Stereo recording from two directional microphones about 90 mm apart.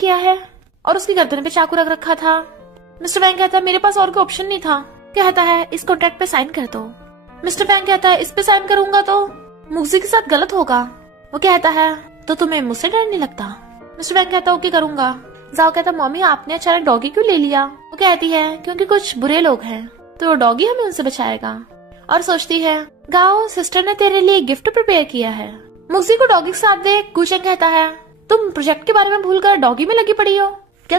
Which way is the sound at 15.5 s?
35° right (ahead or behind).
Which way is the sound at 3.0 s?
40° right (ahead or behind).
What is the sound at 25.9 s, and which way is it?
A woman's voice, 40° right (ahead or behind).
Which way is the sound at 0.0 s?
45° right (ahead or behind).